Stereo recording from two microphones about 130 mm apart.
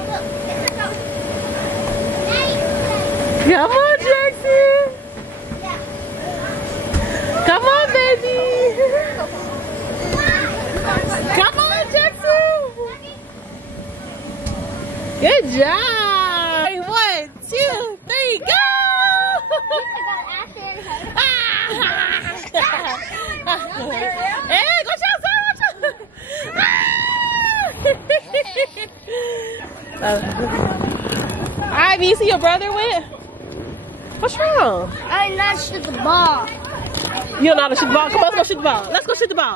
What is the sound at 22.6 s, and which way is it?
Children playing, 20° left (ahead or behind).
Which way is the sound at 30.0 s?
15° left (ahead or behind).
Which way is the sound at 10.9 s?
15° left (ahead or behind).